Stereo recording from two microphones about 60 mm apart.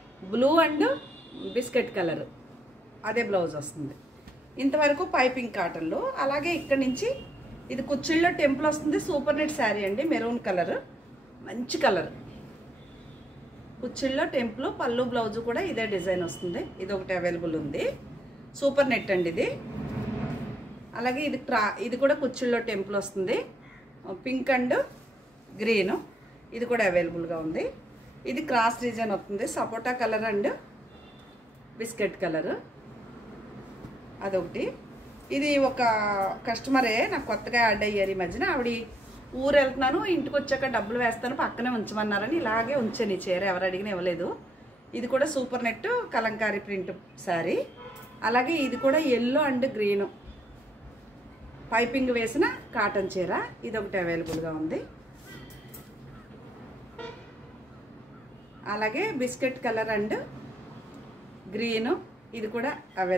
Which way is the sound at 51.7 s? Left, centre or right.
Right.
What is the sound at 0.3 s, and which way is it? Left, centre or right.
A woman's voice, right.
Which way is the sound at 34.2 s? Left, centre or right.
Right.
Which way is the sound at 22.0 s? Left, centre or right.
Centre.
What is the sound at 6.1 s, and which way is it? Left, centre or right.
A woman's voice, centre.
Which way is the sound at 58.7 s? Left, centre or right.
Right.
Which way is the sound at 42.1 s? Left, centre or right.
Left.